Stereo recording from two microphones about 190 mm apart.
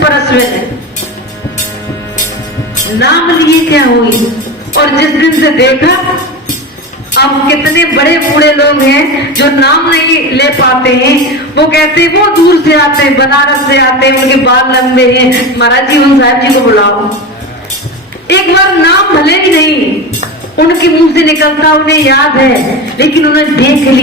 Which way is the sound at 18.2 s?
65° left (ahead or behind).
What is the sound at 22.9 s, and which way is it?
A woman's voice, 60° left (ahead or behind).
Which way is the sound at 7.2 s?
65° left (ahead or behind).